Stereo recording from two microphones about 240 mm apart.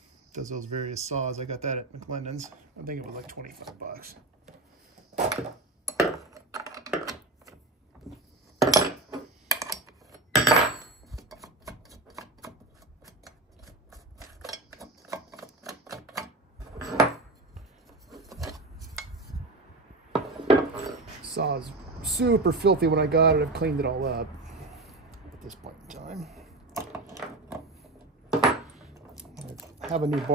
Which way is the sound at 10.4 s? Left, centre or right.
Centre.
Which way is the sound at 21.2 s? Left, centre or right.
Right.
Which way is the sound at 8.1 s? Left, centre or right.
Centre.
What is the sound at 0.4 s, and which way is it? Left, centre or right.
Speech, right.